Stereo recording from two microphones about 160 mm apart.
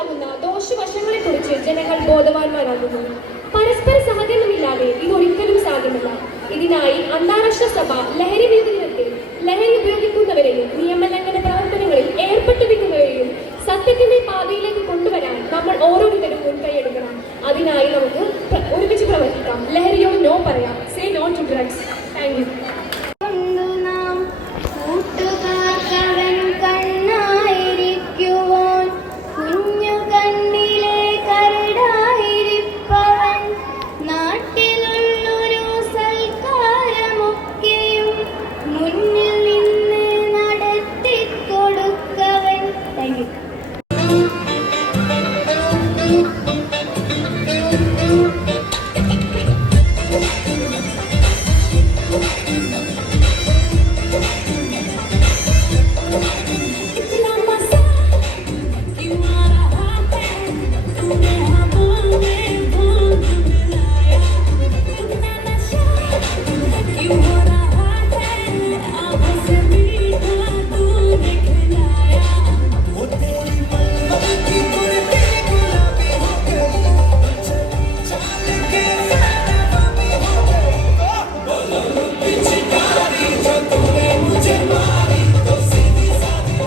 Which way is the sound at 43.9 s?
35° left (ahead or behind).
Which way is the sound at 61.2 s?
35° left (ahead or behind).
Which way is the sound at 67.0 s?
35° left (ahead or behind).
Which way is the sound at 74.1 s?
35° left (ahead or behind).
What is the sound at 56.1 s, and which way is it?
Music, 35° left (ahead or behind).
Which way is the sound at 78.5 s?
35° left (ahead or behind).